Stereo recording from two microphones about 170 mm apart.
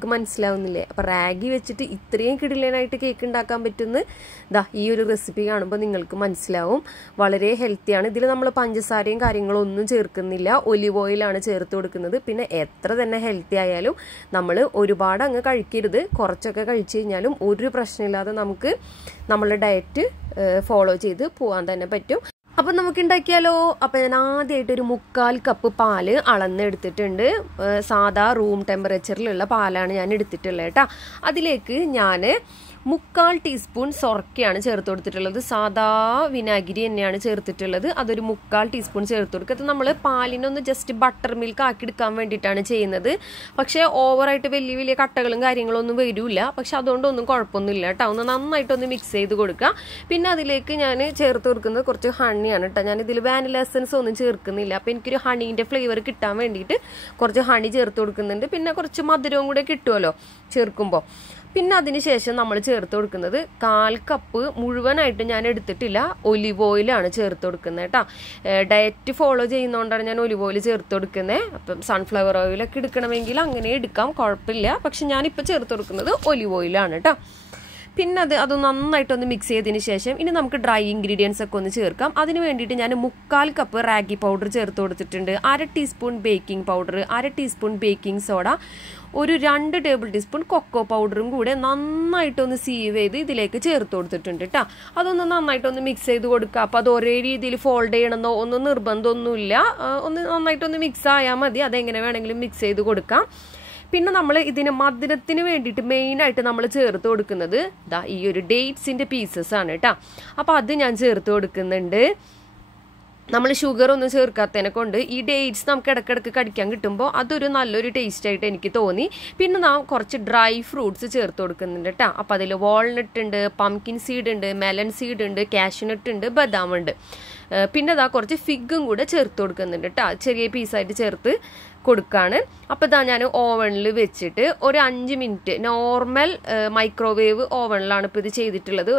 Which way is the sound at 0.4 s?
20° left (ahead or behind).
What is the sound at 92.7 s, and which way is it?
A woman's voice, 5° right (ahead or behind).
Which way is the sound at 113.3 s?
Centre (ahead or behind).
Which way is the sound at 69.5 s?
5° left (ahead or behind).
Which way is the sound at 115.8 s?
5° left (ahead or behind).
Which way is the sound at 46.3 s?
Centre (ahead or behind).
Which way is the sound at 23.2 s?
15° left (ahead or behind).